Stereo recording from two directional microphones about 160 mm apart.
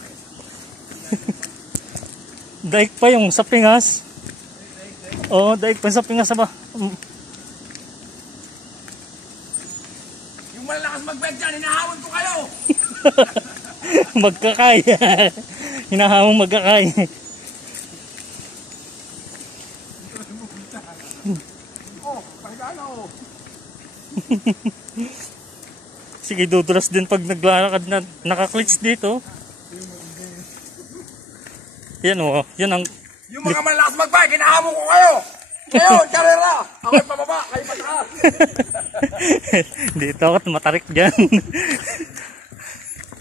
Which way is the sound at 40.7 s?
50° right (ahead or behind).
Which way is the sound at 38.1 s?
70° right (ahead or behind).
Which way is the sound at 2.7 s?
35° right (ahead or behind).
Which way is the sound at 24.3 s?
45° right (ahead or behind).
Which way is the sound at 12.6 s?
35° right (ahead or behind).